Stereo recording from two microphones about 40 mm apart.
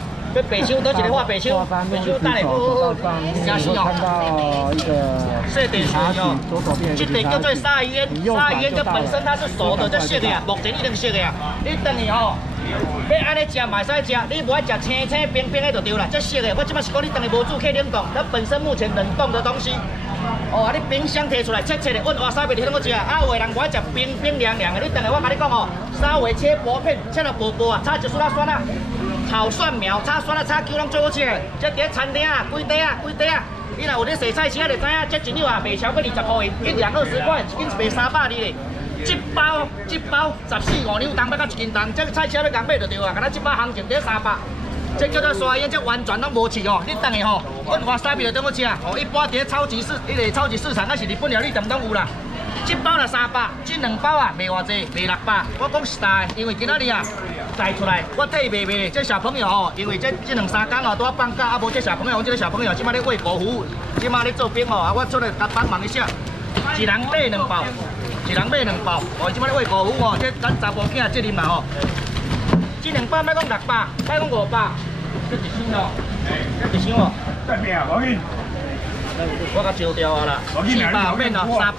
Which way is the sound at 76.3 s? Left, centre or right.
Left.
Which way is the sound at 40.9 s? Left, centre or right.
Centre.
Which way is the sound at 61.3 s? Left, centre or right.
Left.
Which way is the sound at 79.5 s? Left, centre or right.
Left.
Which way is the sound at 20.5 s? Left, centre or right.
Centre.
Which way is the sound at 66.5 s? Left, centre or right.
Left.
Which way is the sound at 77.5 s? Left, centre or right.
Left.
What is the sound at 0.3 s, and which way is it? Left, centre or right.
Speech, left.